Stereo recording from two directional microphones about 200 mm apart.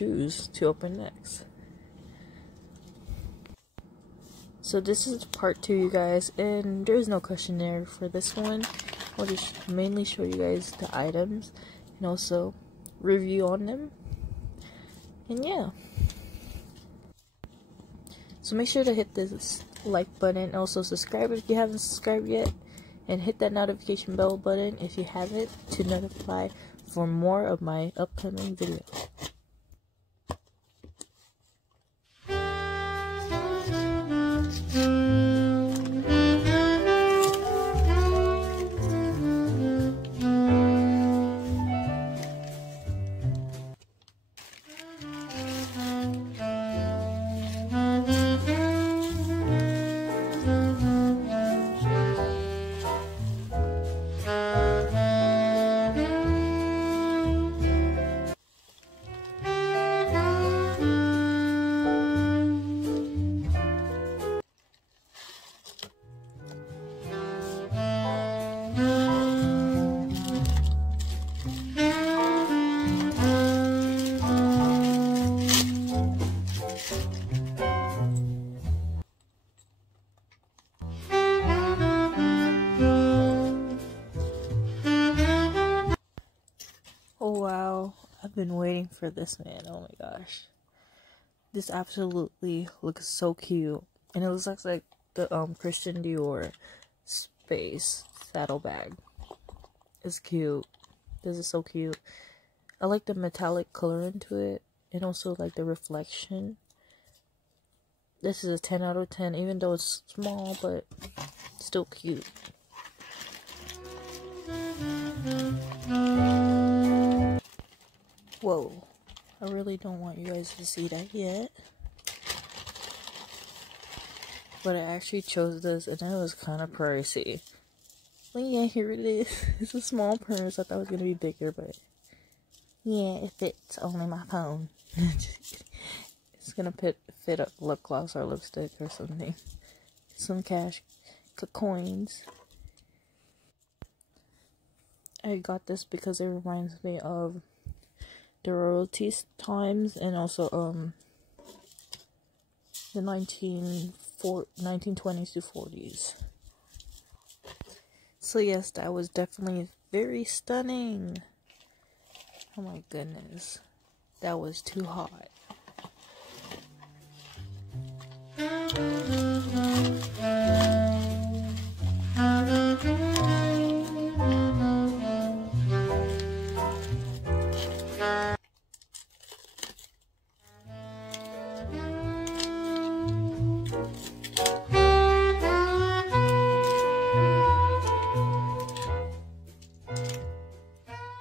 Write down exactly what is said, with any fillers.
choose to open next. So this is part two, you guys, and there's no questionnaire for this one. I'll just mainly show you guys the items and also review on them. And yeah. So make sure to hit this like button, also subscribe if you haven't subscribed yet, and hit that notification bell button if you haven't to notify for more of my upcoming videos. Oh wow, I've been waiting for this, man. Oh my gosh. This absolutely looks so cute. And it looks like, like the um Christian Dior space saddlebag. It's cute. This is so cute. I like the metallic color into it, and also like the reflection. This is a ten out of ten, even though it's small, but still cute. Whoa, I really don't want you guys to see that yet. But I actually chose this and it was kind of pricey. But yeah, here it is. It's a small purse. I thought it was going to be bigger, but yeah, it fits only my phone. It's going to fit, fit a lip gloss or lipstick or something. Some cash, coins. I got this because it reminds me of the royalty times, and also um the nineteen twenties to forties. So yes, that was definitely very stunning. Oh my goodness, that was too hot.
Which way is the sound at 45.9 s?
Centre (ahead or behind).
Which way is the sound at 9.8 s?
20° left (ahead or behind).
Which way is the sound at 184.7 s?
Centre (ahead or behind).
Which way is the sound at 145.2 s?
25° left (ahead or behind).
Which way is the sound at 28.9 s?
30° left (ahead or behind).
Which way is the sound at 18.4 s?
20° left (ahead or behind).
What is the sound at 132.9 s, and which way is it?
A woman's voice, 20° left (ahead or behind).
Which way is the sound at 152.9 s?
20° left (ahead or behind).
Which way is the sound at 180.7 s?
Centre (ahead or behind).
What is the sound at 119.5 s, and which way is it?
Speech, 25° left (ahead or behind).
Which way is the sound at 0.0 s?
25° left (ahead or behind).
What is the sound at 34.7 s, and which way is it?
Music, centre (ahead or behind).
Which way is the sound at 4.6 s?
20° left (ahead or behind).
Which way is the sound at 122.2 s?
30° left (ahead or behind).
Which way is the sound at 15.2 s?
20° left (ahead or behind).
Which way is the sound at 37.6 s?
Centre (ahead or behind).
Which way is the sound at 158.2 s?
15° left (ahead or behind).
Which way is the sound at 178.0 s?
Centre (ahead or behind).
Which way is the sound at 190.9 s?
Centre (ahead or behind).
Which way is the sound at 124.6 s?
25° left (ahead or behind).